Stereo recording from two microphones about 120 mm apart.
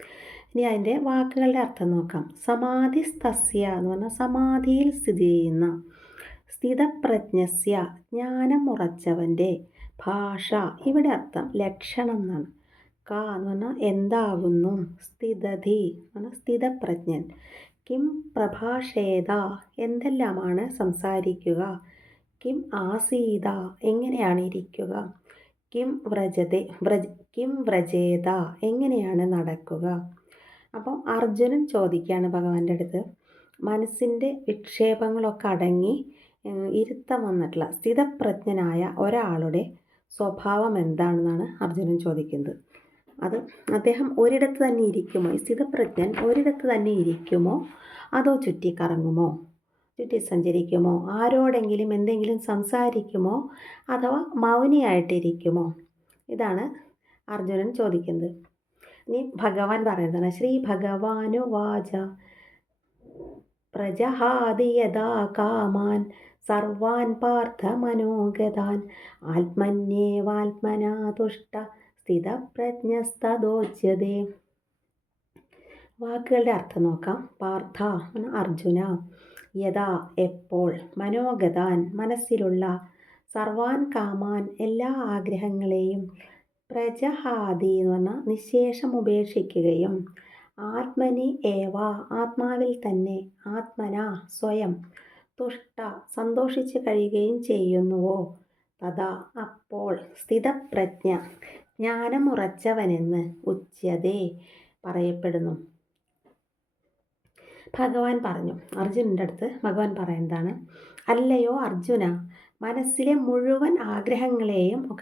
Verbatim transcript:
ഇനി അതിൻ്റെ വാക്കുകളുടെ അർത്ഥം നോക്കാം. സമാധിസ്തസ്യ എന്ന് പറഞ്ഞാൽ സമാധിയിൽ സ്ഥിതി ചെയ്യുന്ന, സ്ഥിതപ്രജ്ഞസ്യ ജ്ഞാനം ഉറച്ചവൻ്റെ, ഭാഷ ഇവിടെ അർത്ഥം ലക്ഷണം എന്നാണ്. ക എന്ന് പറഞ്ഞാൽ എന്താകുന്നു, സ്ഥിതധി എന്ന് പറഞ്ഞാൽ സ്ഥിതപ്രജ്ഞൻ, കിം പ്രഭാഷേത എന്തെല്ലാമാണ് സംസാരിക്കുക, കിം ആസീത എങ്ങനെയാണ് ഇരിക്കുക, കിം വ്രജതേ വ്രജ കിം വ്രജേത എങ്ങനെയാണ് നടക്കുക. അപ്പം അർജുനൻ ചോദിക്കുകയാണ് ഭഗവാന്റെ അടുത്ത്, മനസ്സിൻ്റെ വിക്ഷേപങ്ങളൊക്കെ അടങ്ങി ഇരുത്തം വന്നിട്ടുള്ള സ്ഥിതപ്രജ്ഞനായ ഒരാളുടെ സ്വഭാവം എന്താണെന്നാണ് അർജുനൻ ചോദിക്കുന്നത്. അത് അദ്ദേഹം ഒരിടത്ത് തന്നെ ഇരിക്കുമോ, ഈ സ്ഥിതപ്രജ്ഞൻ ഒരിടത്ത് തന്നെ ഇരിക്കുമോ, അതോ ചുറ്റിക്കറങ്ങുമോ, ചുറ്റി സഞ്ചരിക്കുമോ, ആരോടെങ്കിലും എന്തെങ്കിലും സംസാരിക്കുമോ, അഥവാ മൗനിയായിട്ടിരിക്കുമോ, ഇതാണ് അർജുനൻ ചോദിക്കുന്നത്. ഇനി ഭഗവാൻ പറയുന്നതാണ്, ശ്രീ ഭഗവാനു വാച പ്രജഹാതി യഥാ കാമാൻ സർവാൻ പാർത്ഥ മനോഗതാൻ ആത്മന്യേവാത്മനാ തുഷ്ട സ്ഥിതപ്രജ്ഞസ്തദോച്യതേ. വാക്കുകളുടെ അർത്ഥം നോക്കാം. പാർത്ഥ അർജുന, യഥാ എപ്പോൾ, മനോഗതാൻ മനസ്സിലുള്ള, സർവാൻ കാമാൻ എല്ലാ ആഗ്രഹങ്ങളെയും, പ്രജഹാതി എന്ന് പറഞ്ഞാൽ നിശേഷം ഉപേക്ഷിക്കുകയും, ആത്മനി ഏവ ആത്മാവിൽ തന്നെ, ആത്മന സ്വയം, തുഷ്ട സന്തോഷിച്ച് കഴിയുകയും ചെയ്യുന്നുവോ, തഥാ അപ്പോൾ, സ്ഥിതപ്രജ്ഞ ജ്ഞാനമുറച്ചവനെന്ന് ഉച്യതേ പറയപ്പെടുന്നു. ഭഗവാൻ പറഞ്ഞു, അർജുനൻ്റെ അടുത്ത് ഭഗവാൻ പറയുന്നതാണ്, അല്ലയോ അർജുന, മനസ്സിലെ മുഴുവൻ ആഗ്രഹങ്ങളെയും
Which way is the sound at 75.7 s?
Centre (ahead or behind).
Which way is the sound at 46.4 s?
10° right (ahead or behind).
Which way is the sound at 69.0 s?
5° left (ahead or behind).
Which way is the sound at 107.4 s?
Centre (ahead or behind).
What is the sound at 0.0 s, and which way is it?
Speech, centre (ahead or behind).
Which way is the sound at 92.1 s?
Centre (ahead or behind).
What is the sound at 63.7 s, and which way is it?
A woman's voice, 5° left (ahead or behind).